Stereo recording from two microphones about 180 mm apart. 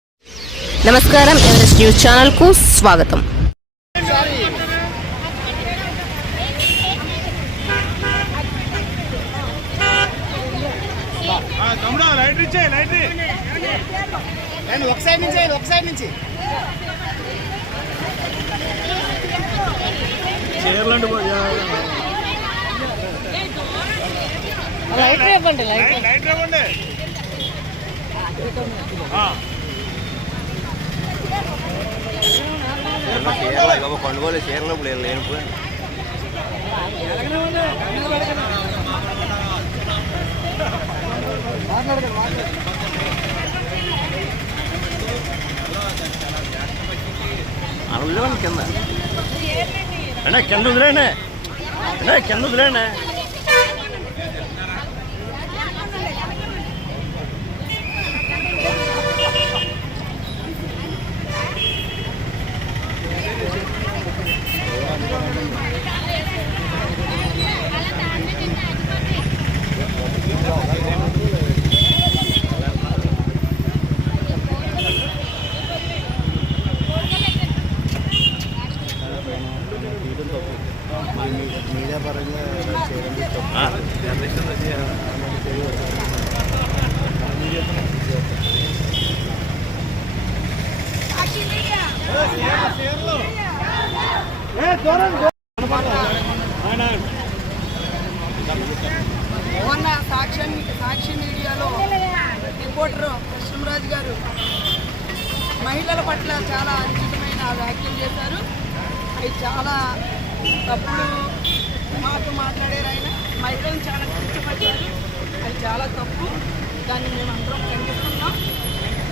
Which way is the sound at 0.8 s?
Centre (ahead or behind).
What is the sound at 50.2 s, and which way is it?
Speech, 25° left (ahead or behind).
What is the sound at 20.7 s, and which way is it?
Speech, 20° right (ahead or behind).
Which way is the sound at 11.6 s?
25° right (ahead or behind).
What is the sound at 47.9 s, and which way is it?
Speech, 25° left (ahead or behind).